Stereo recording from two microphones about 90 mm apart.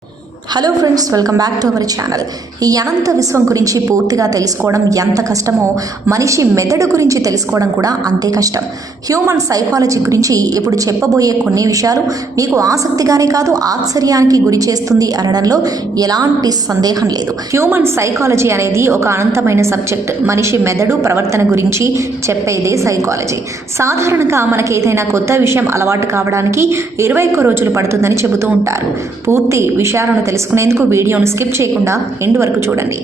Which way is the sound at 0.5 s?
45° right (ahead or behind).